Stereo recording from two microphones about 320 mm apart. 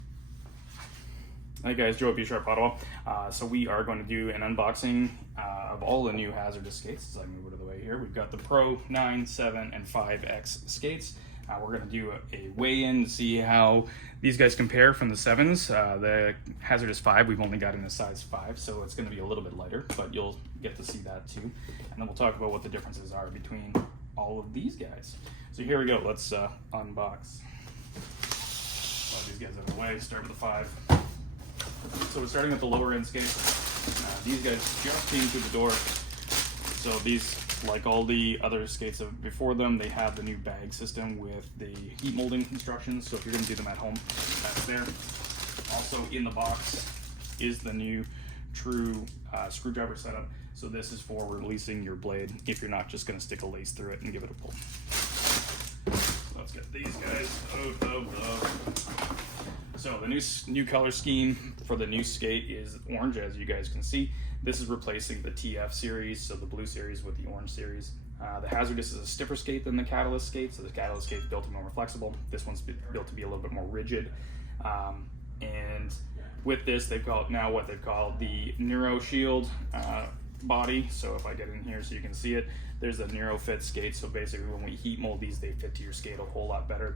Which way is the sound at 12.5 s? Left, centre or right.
Centre.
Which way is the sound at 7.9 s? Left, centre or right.
Right.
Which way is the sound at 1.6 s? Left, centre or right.
Centre.